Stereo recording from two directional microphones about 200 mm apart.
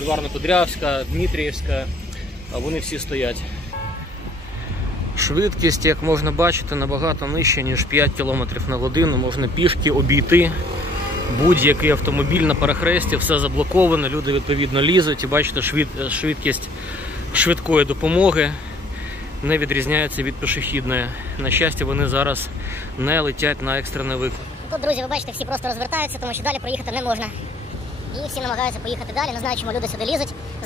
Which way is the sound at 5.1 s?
15° right (ahead or behind).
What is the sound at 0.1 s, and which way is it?
Speech, 5° left (ahead or behind).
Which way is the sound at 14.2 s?
25° right (ahead or behind).